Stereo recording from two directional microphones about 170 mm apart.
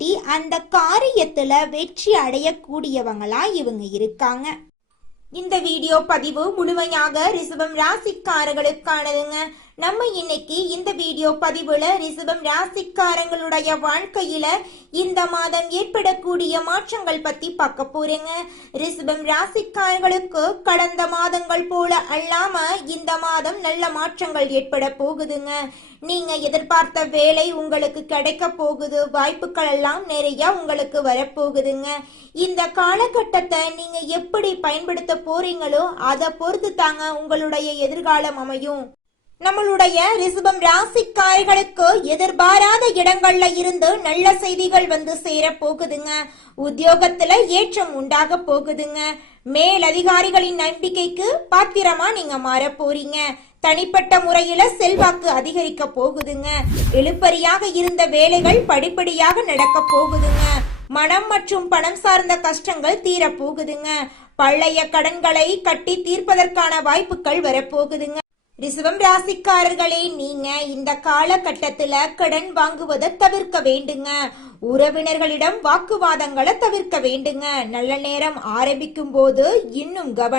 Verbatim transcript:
கட்டி அந்த காரியத்துல வெற்றி அடையக்கூடியவங்களா இவங்க இருக்காங்க. இந்த வீடியோ பதிவு முழுமையாக ரிஷபம் ராசிக்காரர்களுக்கானதுங்க. நம்ம இன்னைக்கு இந்த வீடியோ பதிவுல ரிஷபம் ராசிக்காரங்களுடைய வாழ்க்கையில இந்த மாதம் ஏற்படக்கூடிய மாற்றங்கள் பத்தி பார்க்க போறேங்க. ரிஷபம் ராசிக்காரர்களுக்கு கடந்த மாதங்கள் போல அல்லாம இந்த மாதம் நல்ல மாற்றங்கள் ஏற்பட போகுதுங்க. நீங்க எதிர்பார்த்த வேலை உங்களுக்கு கிடைக்க போகுது. வாய்ப்புகள் எல்லாம் நிறைய உங்களுக்கு வரப்போகுதுங்க. இந்த காலகட்டத்தை நீங்க எப்படி பயன்படுத்த போறீங்களோ அதை பொறுத்து தாங்க உங்களுடைய எதிர்காலம் அமையும். நம்மளுடைய ரிஷபம் ராசிக்காரர்களுக்கு எதிர்பாராத இடங்கள்ல இருந்து நல்ல செய்திகள் வந்து சேர போகுதுங்க. உத்தியோகத்துல ஏற்றம் உண்டாக போகுதுங்க. மேலதிகாரிகளின் நம்பிக்கைக்கு பாத்திரமா நீங்க மாற போறீங்க. தனிப்பட்ட முறையில செல்வாக்கு அதிகரிக்க போகுதுங்க. இழுபறியாக இருந்த வேலைகள் படிப்படியாக நடக்க போகுதுங்க. மனம் மற்றும் பணம் சார்ந்த கஷ்டங்கள் தீர போகுதுங்க. பழைய கடன்களை கட்டி தீர்ப்பதற்கான வாய்ப்புகள் வரப்போகுதுங்க. ரிஷபம் ராசிக்காரர்களே, நீங்க இந்த காலகட்டத்துல கடன் வாங்குவதை தவிர்க்க வேண்டுங்க. உறவினர்களிடம் வாக்குவாதங்களை தவிர்க்க வேண்டுங்க. நல்ல நேரம் ஆரம்பிக்கும் போது இன்னும் கவனம்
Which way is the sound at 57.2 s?
35° left (ahead or behind).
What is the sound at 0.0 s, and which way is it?
A woman's voice, 45° left (ahead or behind).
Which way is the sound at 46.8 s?
30° left (ahead or behind).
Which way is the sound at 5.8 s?
20° left (ahead or behind).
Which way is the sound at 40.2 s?
30° left (ahead or behind).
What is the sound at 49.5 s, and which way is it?
A woman's voice, 30° left (ahead or behind).